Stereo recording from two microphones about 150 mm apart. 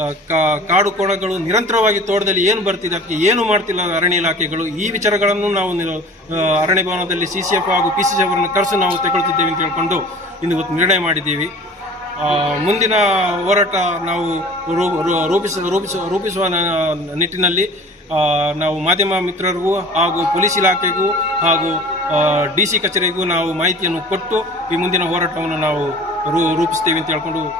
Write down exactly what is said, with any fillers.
ಕಾಡು ಕೋಣಗಳು ನಿರಂತರವಾಗಿ ತೋಟದಲ್ಲಿ ಏನು ಬರ್ತಿದೆ, ಅದಕ್ಕೆ ಏನು ಮಾಡ್ತಿಲ್ಲ ಅರಣ್ಯ ಇಲಾಖೆಗಳು, ಈ ವಿಚಾರಗಳನ್ನು ನಾವು ಅರಣ್ಯ ಭವನದಲ್ಲಿ ಸಿ ಸಿ ಎಫ್ ಹಾಗೂ ಪಿ ಸಿ ಸಿ ಅವರನ್ನು ಕರೆಸಿ ನಾವು ತಗೊಳ್ತಿದ್ದೇವೆ ಅಂತ ಹೇಳ್ಕೊಂಡು ಇಂದು ನಿರ್ಣಯ ಮಾಡಿದ್ದೀವಿ. ಮುಂದಿನ ಹೋರಾಟ ನಾವು ರೂಪಿಸ ರೂಪಿಸ ರೂಪಿಸುವ ನಿಟ್ಟಿನಲ್ಲಿ ನಾವು ಮಾಧ್ಯಮ ಮಿತ್ರರಿಗೂ ಹಾಗೂ ಪೊಲೀಸ್ ಇಲಾಖೆಗೂ ಹಾಗೂ ಡಿ ಸಿ ಕಚೇರಿಗೂ ನಾವು ಮಾಹಿತಿಯನ್ನು ಕೊಟ್ಟು ಈ ಮುಂದಿನ ಹೋರಾಟವನ್ನು ನಾವು ರೂಪಿಸ್ತೇವೆ ಅಂತ ಹೇಳ್ಕೊಂಡು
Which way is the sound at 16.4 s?
55° right (ahead or behind).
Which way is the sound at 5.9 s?
55° right (ahead or behind).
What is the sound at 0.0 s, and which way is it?
Speech, 15° right (ahead or behind).